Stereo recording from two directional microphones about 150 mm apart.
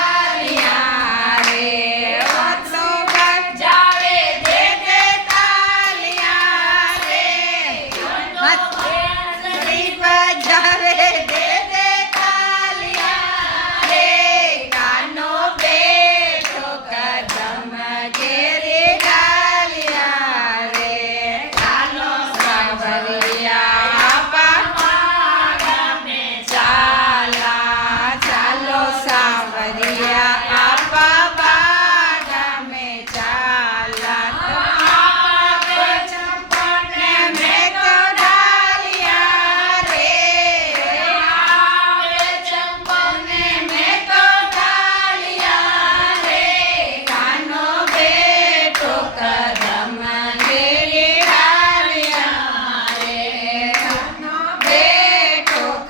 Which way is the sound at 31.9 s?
25° left (ahead or behind).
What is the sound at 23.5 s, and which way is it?
Hands, 20° left (ahead or behind).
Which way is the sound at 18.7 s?
20° left (ahead or behind).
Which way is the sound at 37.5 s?
20° left (ahead or behind).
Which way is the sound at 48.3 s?
20° left (ahead or behind).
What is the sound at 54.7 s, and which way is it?
Singing, 20° left (ahead or behind).